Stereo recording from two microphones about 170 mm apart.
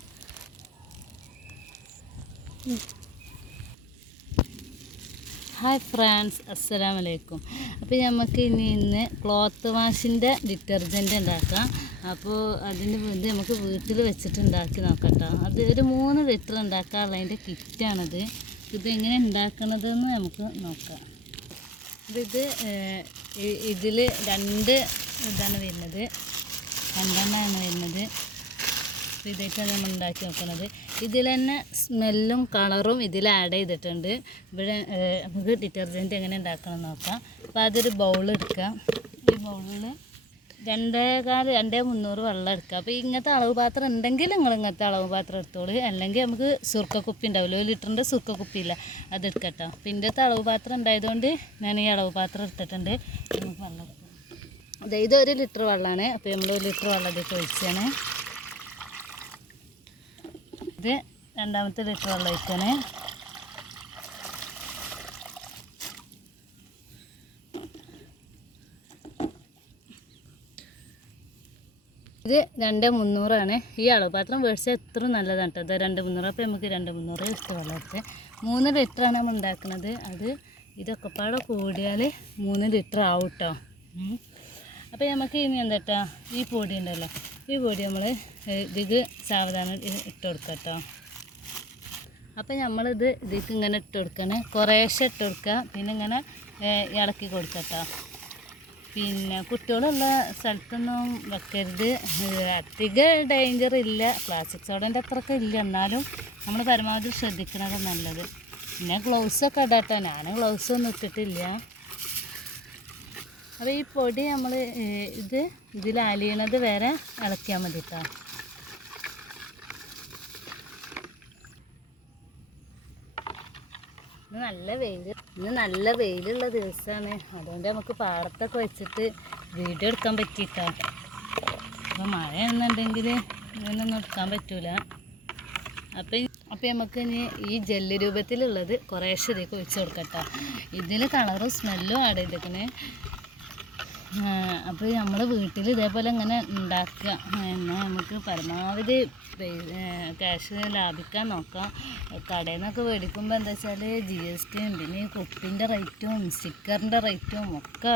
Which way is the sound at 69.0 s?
40° left (ahead or behind).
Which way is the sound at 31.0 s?
55° left (ahead or behind).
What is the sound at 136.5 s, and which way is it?
Speech, 50° left (ahead or behind).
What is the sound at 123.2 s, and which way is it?
Mechanisms, 35° left (ahead or behind).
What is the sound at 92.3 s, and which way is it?
Speech, 55° left (ahead or behind).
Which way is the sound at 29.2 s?
55° left (ahead or behind).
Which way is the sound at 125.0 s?
20° left (ahead or behind).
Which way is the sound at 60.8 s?
45° left (ahead or behind).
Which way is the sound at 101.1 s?
50° left (ahead or behind).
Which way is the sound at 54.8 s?
60° left (ahead or behind).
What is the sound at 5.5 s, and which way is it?
Speech, 45° left (ahead or behind).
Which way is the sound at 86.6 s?
45° left (ahead or behind).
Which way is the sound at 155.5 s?
60° left (ahead or behind).